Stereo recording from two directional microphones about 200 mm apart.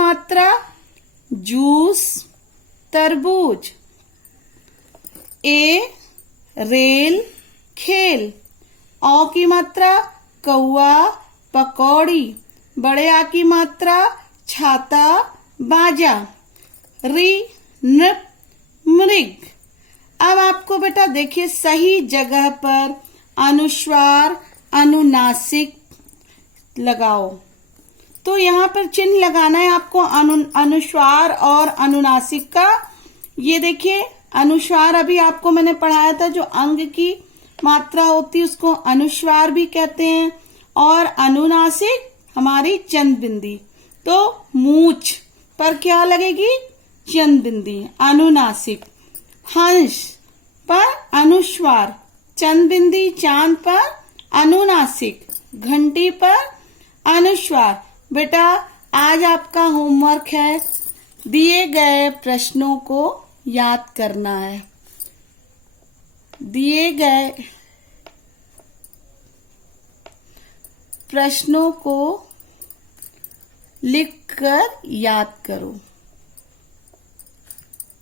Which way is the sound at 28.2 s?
35° left (ahead or behind).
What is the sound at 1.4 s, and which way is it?
Speech, 35° left (ahead or behind).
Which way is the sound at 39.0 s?
35° left (ahead or behind).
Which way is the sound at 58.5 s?
35° left (ahead or behind).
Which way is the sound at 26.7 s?
35° left (ahead or behind).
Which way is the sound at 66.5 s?
35° left (ahead or behind).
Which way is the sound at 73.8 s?
35° left (ahead or behind).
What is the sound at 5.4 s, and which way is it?
Speech, 35° left (ahead or behind).